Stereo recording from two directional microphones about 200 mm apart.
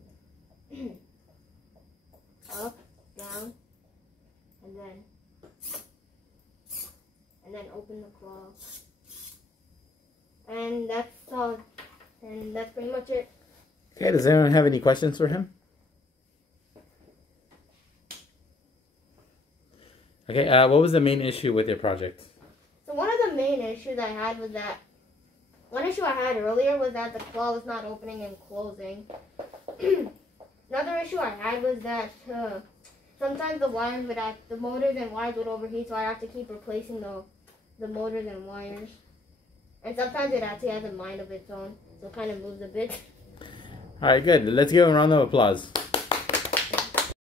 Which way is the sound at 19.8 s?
25° left (ahead or behind).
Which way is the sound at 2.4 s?
Centre (ahead or behind).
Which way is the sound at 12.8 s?
10° left (ahead or behind).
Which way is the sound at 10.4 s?
10° left (ahead or behind).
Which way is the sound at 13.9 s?
15° left (ahead or behind).